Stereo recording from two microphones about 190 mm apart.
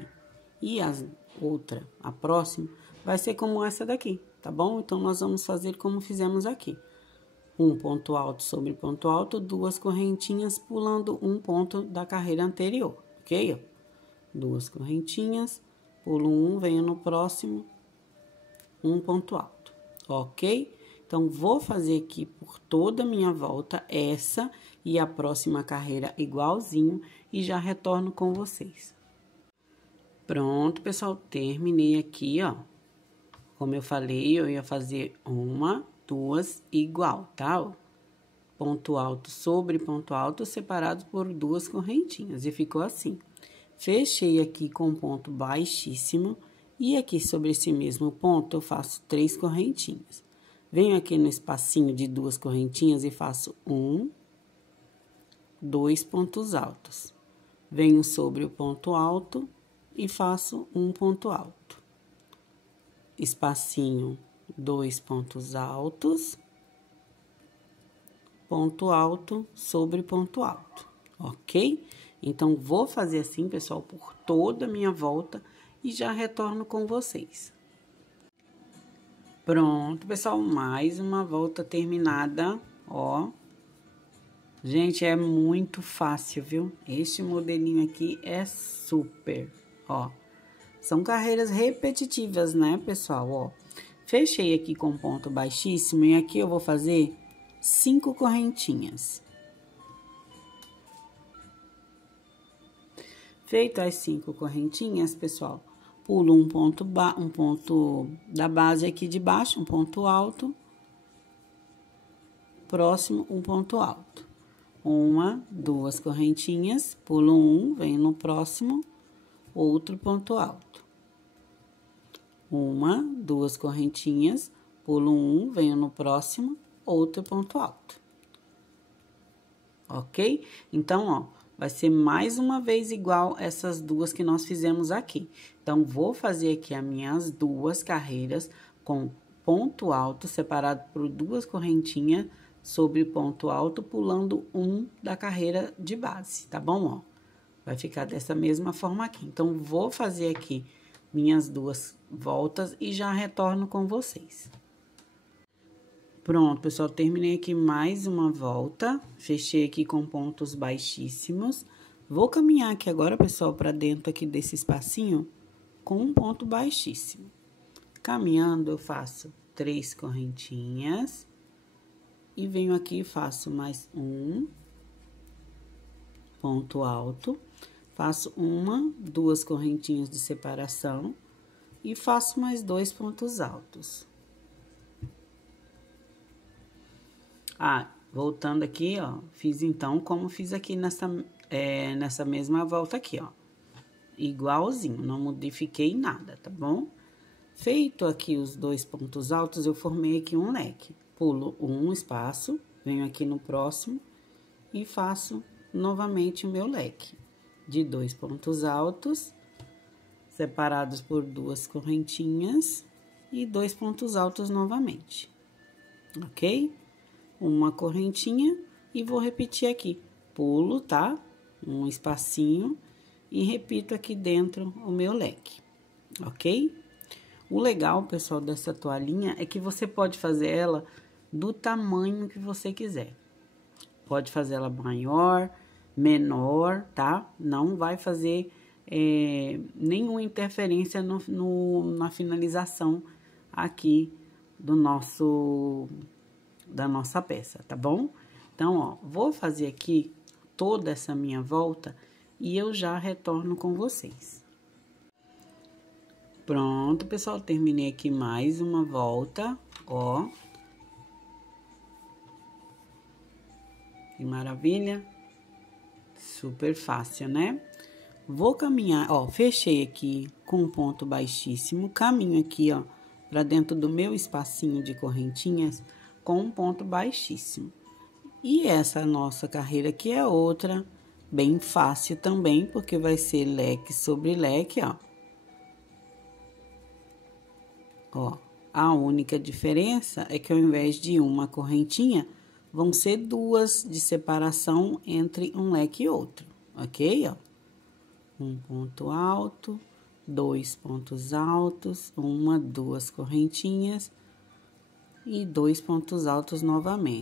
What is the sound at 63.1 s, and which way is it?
Speech, 30° left (ahead or behind).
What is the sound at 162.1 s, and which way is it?
Speech, 35° left (ahead or behind).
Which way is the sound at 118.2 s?
35° left (ahead or behind).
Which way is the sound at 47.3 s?
30° left (ahead or behind).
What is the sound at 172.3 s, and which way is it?
Speech, 25° left (ahead or behind).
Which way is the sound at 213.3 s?
35° left (ahead or behind).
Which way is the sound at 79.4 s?
Centre (ahead or behind).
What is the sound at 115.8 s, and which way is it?
Speech, 30° left (ahead or behind).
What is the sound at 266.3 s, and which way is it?
Speech, 5° left (ahead or behind).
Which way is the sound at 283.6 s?
30° left (ahead or behind).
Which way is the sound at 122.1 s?
30° left (ahead or behind).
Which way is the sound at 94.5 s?
5° left (ahead or behind).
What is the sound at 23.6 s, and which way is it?
Speech, 30° left (ahead or behind).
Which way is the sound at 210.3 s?
15° left (ahead or behind).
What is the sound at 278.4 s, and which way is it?
Speech, 30° left (ahead or behind).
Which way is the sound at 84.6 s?
Centre (ahead or behind).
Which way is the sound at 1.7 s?
20° left (ahead or behind).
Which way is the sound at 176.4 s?
35° left (ahead or behind).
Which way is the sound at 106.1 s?
40° left (ahead or behind).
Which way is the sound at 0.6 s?
30° left (ahead or behind).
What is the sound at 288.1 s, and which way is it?
Speech, 30° left (ahead or behind).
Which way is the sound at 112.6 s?
40° left (ahead or behind).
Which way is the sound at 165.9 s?
35° left (ahead or behind).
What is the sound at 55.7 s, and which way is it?
Speech, 30° left (ahead or behind).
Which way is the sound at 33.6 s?
Centre (ahead or behind).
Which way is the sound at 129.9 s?
10° left (ahead or behind).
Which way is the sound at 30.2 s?
Centre (ahead or behind).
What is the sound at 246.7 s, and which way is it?
Speech, 15° left (ahead or behind).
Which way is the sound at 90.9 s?
15° left (ahead or behind).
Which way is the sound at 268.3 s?
30° left (ahead or behind).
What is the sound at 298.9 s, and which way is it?
Speech, 30° left (ahead or behind).